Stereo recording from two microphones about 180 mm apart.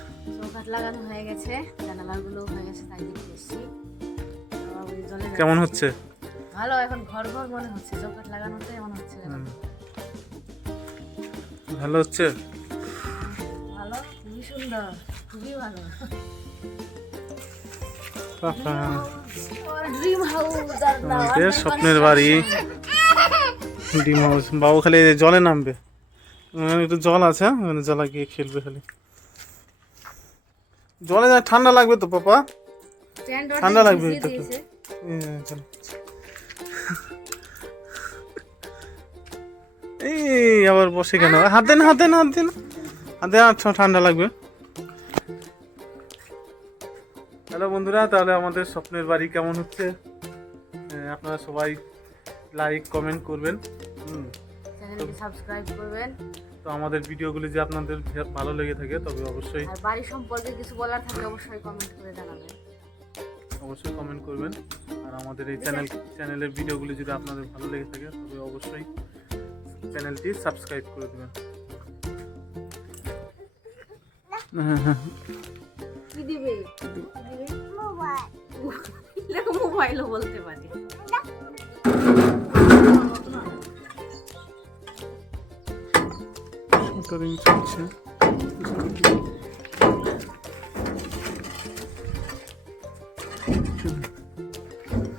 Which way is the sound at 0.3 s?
Centre (ahead or behind).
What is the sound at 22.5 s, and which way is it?
Music, 5° left (ahead or behind).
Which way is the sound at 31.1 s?
20° left (ahead or behind).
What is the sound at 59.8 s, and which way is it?
Speech, 20° left (ahead or behind).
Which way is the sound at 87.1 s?
5° left (ahead or behind).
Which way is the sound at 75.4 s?
Centre (ahead or behind).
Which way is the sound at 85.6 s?
Centre (ahead or behind).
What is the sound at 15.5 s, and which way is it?
Speech, centre (ahead or behind).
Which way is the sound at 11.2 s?
Centre (ahead or behind).